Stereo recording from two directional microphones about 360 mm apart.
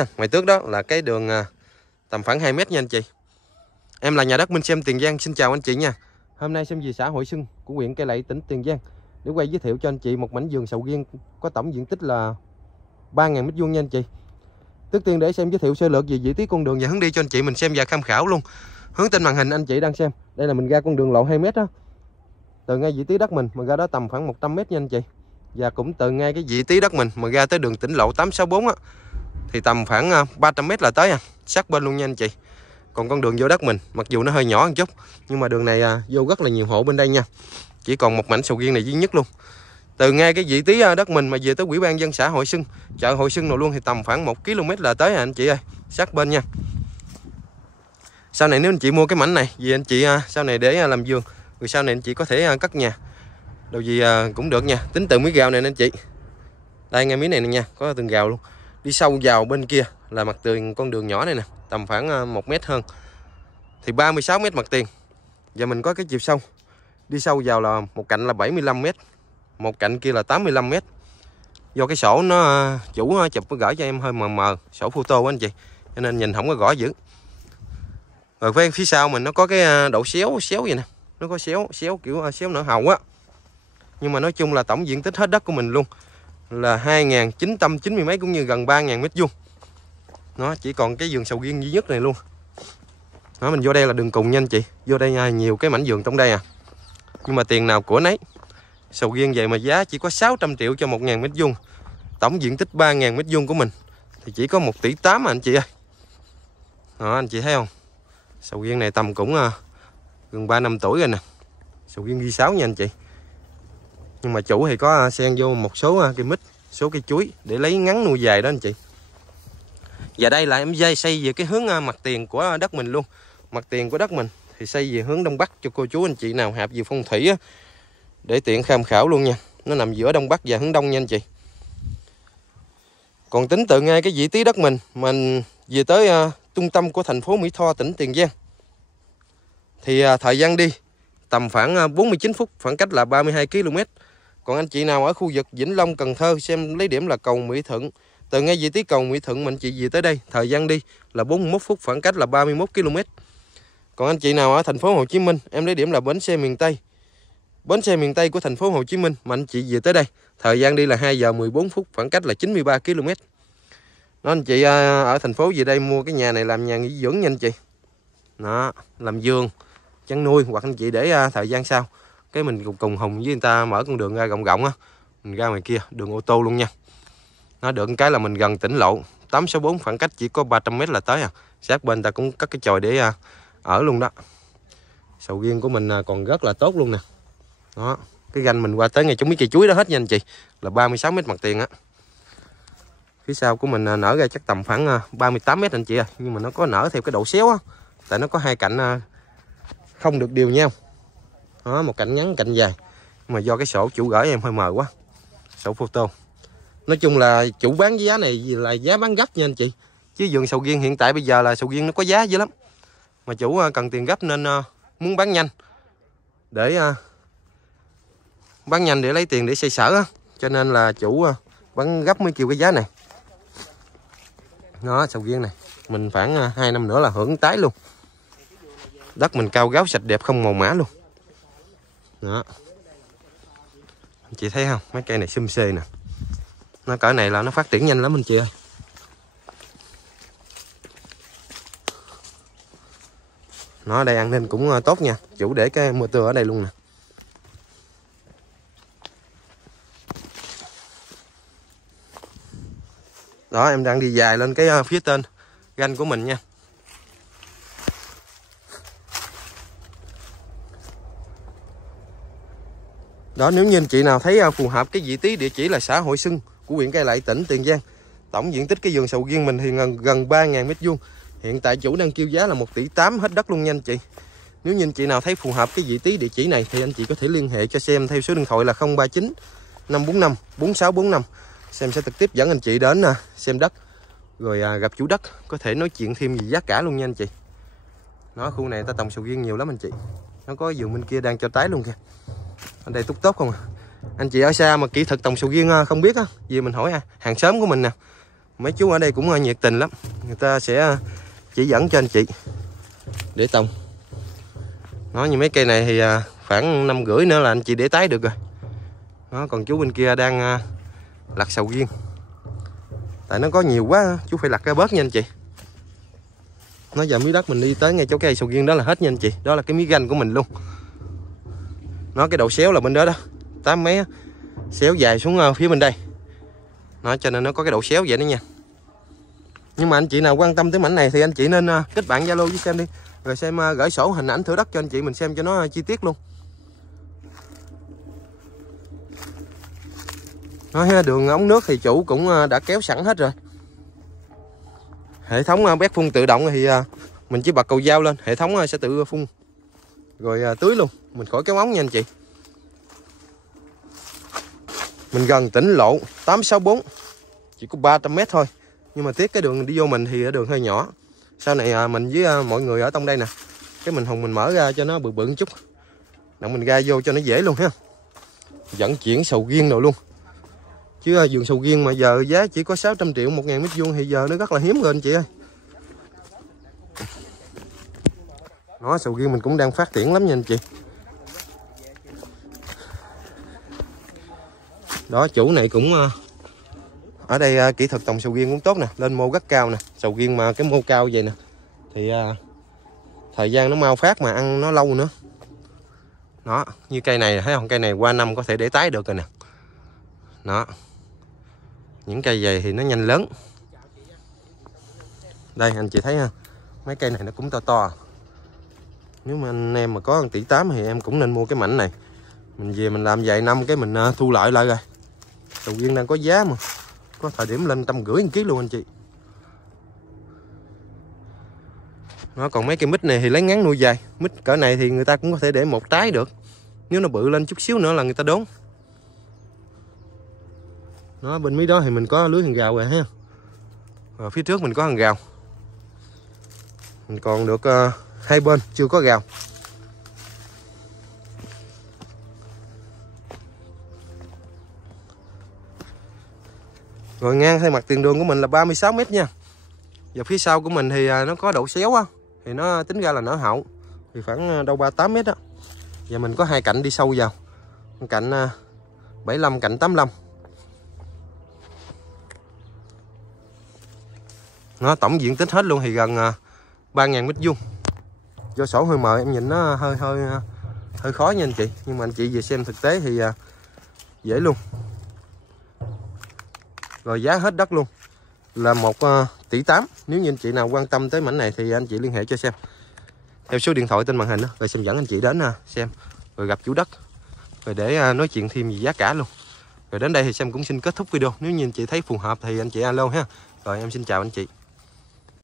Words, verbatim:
Ngoài tước đó là cái đường tầm khoảng hai mét nha anh chị. Em là nhà đất Minh Xem Tiền Giang, xin chào anh chị nha. Hôm nay Xem về xã Hội Xuân của huyện Cai Lậy, tỉnh Tiền Giang để quay giới thiệu cho anh chị một mảnh vườn sầu riêng có tổng diện tích là ba nghìn mét vuông nha anh chị. Trước tiên để xem giới thiệu sơ lược về vị trí con đường và hướng đi cho anh chị mình xem và tham khảo luôn. Hướng trên màn hình anh chị đang xem, đây là mình ra con đường lộ hai mét đó. Từ ngay vị trí đất mình mà ra đó tầm khoảng một trăm mét nha anh chị. Và cũng từ ngay cái vị trí đất mình mà ra tới đường tỉnh lộ tám sáu bốn á thì tầm khoảng ba trăm mét là tới à, sát bên luôn nha anh chị. Còn con đường vô đất mình mặc dù nó hơi nhỏ một chút nhưng mà đường này à, vô rất là nhiều hộ bên đây nha. Chỉ còn một mảnh sầu riêng này duy nhất luôn. Từ ngay cái vị trí đất mình mà về tới Ủy ban dân xã Hội Xuân, chợ Hội Xuân nào luôn thì tầm khoảng một ki lô mét là tới à anh chị ơi, sát bên nha. Sau này nếu anh chị mua cái mảnh này vì anh chị à, sau này để à, làm vườn, rồi sau này anh chị có thể à, cất nhà đồ gì à, cũng được nha. Tính từ miếng gạo này anh chị. Đây ngay miếng này nè nha, có từng gạo luôn. Đi sâu vào bên kia là mặt tiền con đường nhỏ này nè, tầm khoảng một mét hơn. Thì ba mươi sáu mét mặt tiền. Và mình có cái chiều sâu. Đi sâu vào là một cạnh là bảy mươi lăm mét, một cạnh kia là tám mươi lăm mét. Do cái sổ nó chủ chụp nó gửi cho em hơi mờ mờ, sổ photo của anh chị, cho nên nhìn không có rõ dữ. Rồi phía phía sau mình nó có cái độ xéo xéo vậy nè, nó có xéo xéo kiểu xéo nở hậu á. Nhưng mà nói chung là tổng diện tích hết đất của mình luôn là hai nghìn chín trăm chín mươi mấy, cũng như gần ba nghìn mét vuông. Nó chỉ còn cái vườn sầu riêng duy nhất này luôn. Đó, mình vô đây là đường cùng nha anh chị. Vô đây nhiều cái mảnh vườn trong đây à. Nhưng mà tiền nào của nấy. Sầu riêng vậy mà giá chỉ có sáu trăm triệu cho một nghìn mét vuông. Tổng diện tích ba nghìn mét vuông của mình thì chỉ có một tỷ tám à anh chị ơi. Đó, anh chị thấy không? Sầu riêng này tầm cũng uh, gần ba năm tuổi rồi nè. Sầu riêng ghi sáu nha anh chị. Nhưng mà chủ thì có uh, xen vô một số uh, cây mít, số cây chuối để lấy ngắn nuôi dài đó anh chị. Và đây là em dây xây về cái hướng uh, mặt tiền của đất mình luôn. Mặt tiền của đất mình thì xây về hướng đông bắc cho cô chú anh chị nào hạp về phong thủy á, để tiện tham khảo luôn nha. Nó nằm giữa đông bắc và hướng đông nha anh chị. Còn tính từ ngay cái vị trí đất mình mình về tới uh, trung tâm của thành phố Mỹ Tho, tỉnh Tiền Giang thì uh, thời gian đi tầm khoảng uh, bốn mươi chín phút, khoảng cách là ba mươi hai ki lô mét. Còn anh chị nào ở khu vực Vĩnh Long, Cần Thơ xem lấy điểm là cầu Mỹ Thuận. Từ ngay vị trí cầu Mỹ Thuận mình chị về tới đây thời gian đi là bốn mươi mốt phút, khoảng cách là ba mươi mốt ki lô mét. Còn anh chị nào ở thành phố Hồ Chí Minh em lấy điểm là bến xe miền Tây. Bến xe miền Tây của thành phố Hồ Chí Minh mà anh chị về tới đây thời gian đi là hai giờ mười bốn phút, khoảng cách là chín mươi ba ki lô mét. Đó, anh chị ở thành phố về đây mua cái nhà này làm nhà nghỉ dưỡng nha anh chị. Đó, làm vườn, chăn nuôi, hoặc anh chị để thời gian sau cái mình cùng, cùng hùng với người ta mở con đường ra rộng rộng á, mình ra ngoài kia đường ô tô luôn nha. Nó được cái là mình gần tỉnh lộ tám sáu bốn, khoảng cách chỉ có ba trăm mét là tới à. Sát bên ta cũng cất cái chòi để ở luôn đó. Sầu riêng của mình còn rất là tốt luôn nè. Đó, cái ganh mình qua tới ngay trong mấy cây chuối đó hết nha anh chị, là ba mươi sáu mét mặt tiền á. Phía sau của mình nở ra chắc tầm khoảng ba mươi tám mét anh chị à, nhưng mà nó có nở theo cái độ xéo á, tại nó có hai cạnh không được đều nhau. Đó, một cạnh ngắn cạnh dài. Nhưng mà do cái sổ chủ gửi em hơi mờ quá, sổ photo. Nói chung là chủ bán giá này là giá bán gấp nha anh chị. Chứ vườn sầu riêng hiện tại bây giờ là sầu riêng nó có giá dữ lắm. Mà chủ cần tiền gấp nên muốn bán nhanh để bán nhanh để lấy tiền để xây sở á, cho nên là chủ bán gấp mới kêu cái giá này. Đó, sầu riêng này mình khoảng hai năm nữa là hưởng tái luôn. Đất mình cao ráo sạch đẹp không màu mã luôn. Đó, anh chị thấy không, mấy cây này xum xê nè, nó cỡ này là nó phát triển nhanh lắm anh chị ơi. Nó đây an ninh cũng tốt nha, chủ để cái motor ở đây luôn nè. Đó, em đang đi dài lên cái phía trên ganh của mình nha. Đó, nếu như anh chị nào thấy phù hợp cái vị trí địa chỉ là xã Hội Xuân của huyện Cai Lậy, tỉnh Tiền Giang. Tổng diện tích cái vườn sầu riêng mình thì gần gần ba nghìn mét vuông. Hiện tại chủ đang kêu giá là một tỷ tám hết đất luôn nha anh chị. Nếu như anh chị nào thấy phù hợp cái vị trí địa chỉ này thì anh chị có thể liên hệ cho xem theo số điện thoại là không ba chín năm bốn năm bốn sáu bốn năm. Xem sẽ trực tiếp dẫn anh chị đến xem đất, rồi gặp chủ đất, có thể nói chuyện thêm về giá cả luôn nha anh chị. Đó, khu này ta trồng sầu riêng nhiều lắm anh chị. Nó có vườn bên kia đang cho trái luôn kìa. Ở đây túc tốt không à. Anh chị ở xa mà kỹ thuật trồng sầu riêng không biết á, vì mình hỏi à, hàng xóm của mình nè. Mấy chú ở đây cũng nhiệt tình lắm. Người ta sẽ chỉ dẫn cho anh chị để trồng. Nó như mấy cây này thì khoảng năm rưỡi nữa là anh chị để tái được rồi. Nó còn chú bên kia đang lặt sầu riêng. Tại nó có nhiều quá, chú phải lặt ra bớt nha anh chị. Nó giờ miếng đất mình đi tới ngay chỗ cây sầu riêng đó là hết nha anh chị. Đó là cái miếng ganh của mình luôn. Nó cái độ xéo là bên đó đó, tám mét xéo dài xuống phía bên đây. Nó cho nên nó có cái độ xéo vậy đó nha. Nhưng mà anh chị nào quan tâm tới mảnh này thì anh chị nên kết bạn Zalo với xem đi, rồi xem gửi sổ hình ảnh thửa đất cho anh chị mình xem cho nó chi tiết luôn. Nói đường ống nước thì chủ cũng đã kéo sẵn hết rồi. Hệ thống bét phun tự động thì mình chỉ bật cầu dao lên, hệ thống sẽ tự phun rồi tưới luôn, mình khỏi kéo ống nha anh chị. Mình gần tỉnh lộ tám sáu bốn, chỉ có ba trăm mét thôi. Nhưng mà tiếc cái đường đi vô mình thì đường hơi nhỏ. Sau này mình với mọi người ở trong đây nè, cái mình hùng mình mở ra cho nó bự bự chút, đặng mình ra vô cho nó dễ luôn ha. Dẫn chuyển sầu riêng rồi luôn. Chứ vườn sầu riêng mà giờ giá chỉ có sáu trăm triệu một nghìn mét vuông thì giờ nó rất là hiếm rồi anh chị ơi. Nó sầu riêng mình cũng đang phát triển lắm nha anh chị. Đó, chủ này cũng ở đây kỹ thuật trồng sầu riêng cũng tốt nè, lên mô rất cao nè. Sầu riêng mà cái mô cao vậy nè thì thời gian nó mau phát mà ăn nó lâu nữa. Đó, như cây này thấy không, cây này qua năm có thể để tái được rồi nè. Đó, những cây dày thì nó nhanh lớn. Đây anh chị thấy ha, mấy cây này nó cũng to to. Nếu mà anh em mà có một tỷ tám thì em cũng nên mua cái mảnh này. Mình về mình làm vài năm cái mình thu lợi lại rồi. Sầu riêng đang có giá mà, có thời điểm lên trăm rưỡi một ký luôn anh chị. Nó còn mấy cây mít này thì lấy ngắn nuôi dài. Mít cỡ này thì người ta cũng có thể để một trái được. Nếu nó bự lên chút xíu nữa là người ta đốn. Nó bên mí đó thì mình có lưới hàng rào rồi ha. Và phía trước mình có hàng rào. Mình còn được uh, hai bên chưa có rào. Rồi ngang thay mặt tiền đường của mình là ba mươi sáu mét nha. Và phía sau của mình thì uh, nó có độ xéo á, thì nó tính ra là nở hậu thì khoảng đâu ba mươi tám mét đó. Và mình có hai cạnh đi sâu vào. Cạnh uh, bảy mươi lăm, cạnh tám mươi lăm. Nó tổng diện tích hết luôn thì gần uh, ba nghìn mét vuông. Do sổ hơi mờ em nhìn nó hơi hơi hơi khó nha anh chị, nhưng mà anh chị về xem thực tế thì uh, dễ luôn. Rồi giá hết đất luôn là một uh, tỷ tám. Nếu như anh chị nào quan tâm tới mảnh này thì anh chị liên hệ cho xem theo số điện thoại trên màn hình đó, rồi xem dẫn anh chị đến uh, xem, rồi gặp chủ đất, rồi để uh, nói chuyện thêm về giá cả luôn. Rồi đến đây thì xem cũng xin kết thúc video. Nếu như anh chị thấy phù hợp thì anh chị alo ha. Rồi em xin chào anh chị.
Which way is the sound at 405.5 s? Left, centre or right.
Centre.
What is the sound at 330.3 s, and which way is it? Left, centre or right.
Speech, centre.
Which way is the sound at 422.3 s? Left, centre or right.
Centre.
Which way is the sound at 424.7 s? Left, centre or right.
Centre.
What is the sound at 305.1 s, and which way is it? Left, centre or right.
Speech, centre.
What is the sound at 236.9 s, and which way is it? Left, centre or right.
Speech, centre.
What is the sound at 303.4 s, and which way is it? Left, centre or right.
Speech, centre.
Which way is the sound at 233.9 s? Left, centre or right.
Centre.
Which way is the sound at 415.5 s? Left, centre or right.
Centre.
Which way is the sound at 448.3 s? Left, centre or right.
Centre.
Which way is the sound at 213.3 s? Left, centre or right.
Centre.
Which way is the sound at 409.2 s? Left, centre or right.
Centre.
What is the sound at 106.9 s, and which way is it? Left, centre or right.
Speech, centre.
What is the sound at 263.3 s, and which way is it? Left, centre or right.
Speech, centre.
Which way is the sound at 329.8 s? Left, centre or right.
Centre.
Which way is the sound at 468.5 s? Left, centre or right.
Centre.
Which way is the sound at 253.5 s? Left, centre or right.
Centre.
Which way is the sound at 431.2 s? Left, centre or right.
Centre.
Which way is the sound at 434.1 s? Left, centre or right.
Centre.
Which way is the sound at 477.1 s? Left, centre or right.
Centre.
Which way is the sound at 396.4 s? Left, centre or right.
Centre.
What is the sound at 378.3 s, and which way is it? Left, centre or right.
Speech, centre.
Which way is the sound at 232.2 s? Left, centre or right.
Centre.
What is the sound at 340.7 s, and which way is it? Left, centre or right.
Speech, centre.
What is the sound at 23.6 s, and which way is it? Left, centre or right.
Speech, centre.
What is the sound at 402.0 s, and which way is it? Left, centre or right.
Speech, centre.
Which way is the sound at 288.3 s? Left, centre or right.
Centre.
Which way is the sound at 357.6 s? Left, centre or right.
Centre.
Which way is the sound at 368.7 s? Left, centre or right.
Centre.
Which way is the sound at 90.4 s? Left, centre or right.
Centre.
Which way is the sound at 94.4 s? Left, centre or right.
Centre.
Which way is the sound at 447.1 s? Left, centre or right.
Centre.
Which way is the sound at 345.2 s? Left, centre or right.
Centre.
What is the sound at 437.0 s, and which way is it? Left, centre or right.
Speech, centre.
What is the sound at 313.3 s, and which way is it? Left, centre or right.
Speech, centre.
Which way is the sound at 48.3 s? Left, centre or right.
Centre.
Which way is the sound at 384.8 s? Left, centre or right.
Centre.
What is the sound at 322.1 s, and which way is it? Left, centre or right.
A man's voice, centre.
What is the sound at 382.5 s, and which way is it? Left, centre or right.
Music, centre.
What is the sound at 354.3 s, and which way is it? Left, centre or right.
Zipper, centre.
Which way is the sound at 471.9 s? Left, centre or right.
Centre.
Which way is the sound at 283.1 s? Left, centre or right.
Centre.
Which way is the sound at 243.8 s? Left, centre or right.
Centre.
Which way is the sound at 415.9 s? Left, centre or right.
Centre.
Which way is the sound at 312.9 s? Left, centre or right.
Left.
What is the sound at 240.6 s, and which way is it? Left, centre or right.
Walk, left.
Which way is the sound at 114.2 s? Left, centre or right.
Centre.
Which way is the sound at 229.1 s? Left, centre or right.
Centre.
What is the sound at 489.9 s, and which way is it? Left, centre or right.
Speech, centre.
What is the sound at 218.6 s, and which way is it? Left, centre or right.
A man's voice, centre.